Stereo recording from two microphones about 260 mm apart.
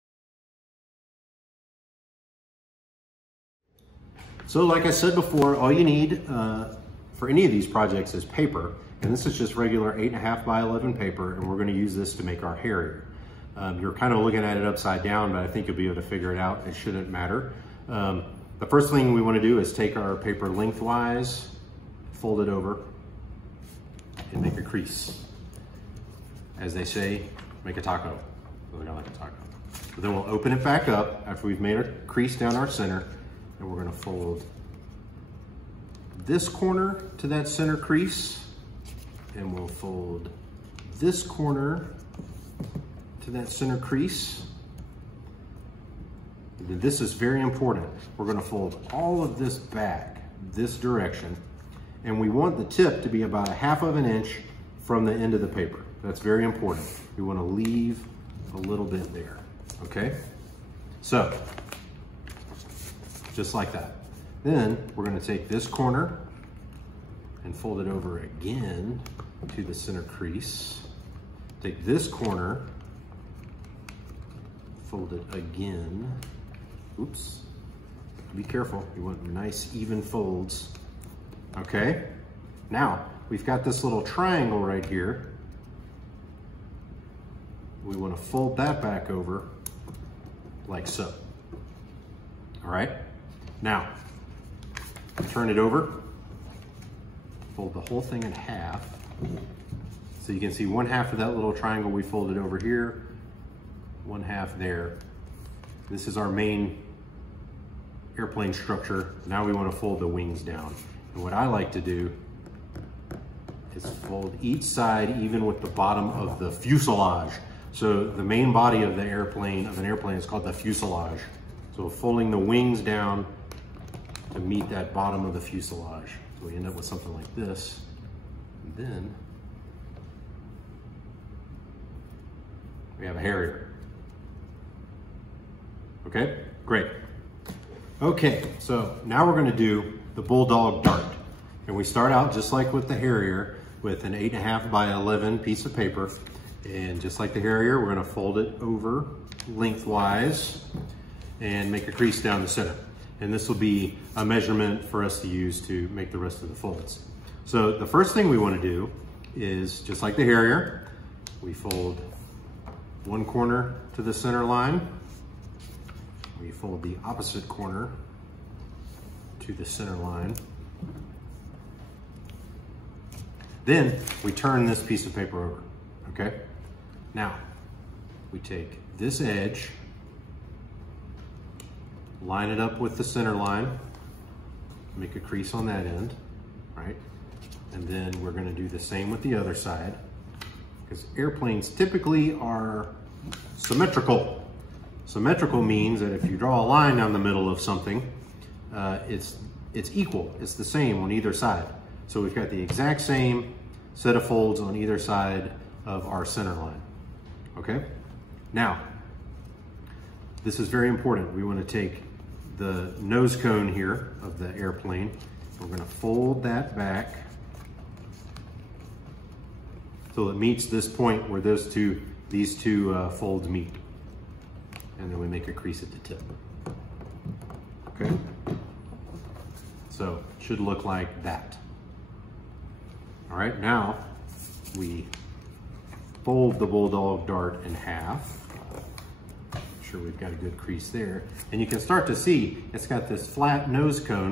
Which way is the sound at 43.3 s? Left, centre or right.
Centre.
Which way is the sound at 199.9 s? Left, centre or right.
Centre.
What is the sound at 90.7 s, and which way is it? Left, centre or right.
Speech, centre.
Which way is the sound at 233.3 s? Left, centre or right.
Centre.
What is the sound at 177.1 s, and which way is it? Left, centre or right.
Speech, centre.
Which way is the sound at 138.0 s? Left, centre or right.
Centre.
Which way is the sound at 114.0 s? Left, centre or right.
Centre.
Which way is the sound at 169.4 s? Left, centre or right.
Centre.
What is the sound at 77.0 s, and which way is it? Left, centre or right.
Speech, centre.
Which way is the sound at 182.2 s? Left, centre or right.
Centre.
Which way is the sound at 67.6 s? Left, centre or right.
Centre.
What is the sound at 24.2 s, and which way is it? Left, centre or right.
Speech, centre.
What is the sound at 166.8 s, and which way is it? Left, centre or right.
Speech, centre.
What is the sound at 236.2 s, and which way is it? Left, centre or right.
Speech, centre.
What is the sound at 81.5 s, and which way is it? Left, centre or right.
Speech, centre.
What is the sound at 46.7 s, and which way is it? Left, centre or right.
Speech, centre.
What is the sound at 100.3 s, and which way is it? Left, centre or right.
Speech, centre.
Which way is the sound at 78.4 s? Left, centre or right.
Centre.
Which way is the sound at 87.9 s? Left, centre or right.
Centre.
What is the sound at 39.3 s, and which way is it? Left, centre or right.
A man's voice, centre.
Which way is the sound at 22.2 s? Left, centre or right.
Centre.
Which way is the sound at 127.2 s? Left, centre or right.
Centre.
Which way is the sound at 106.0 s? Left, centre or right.
Centre.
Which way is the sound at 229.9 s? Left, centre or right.
Centre.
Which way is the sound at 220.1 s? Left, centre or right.
Centre.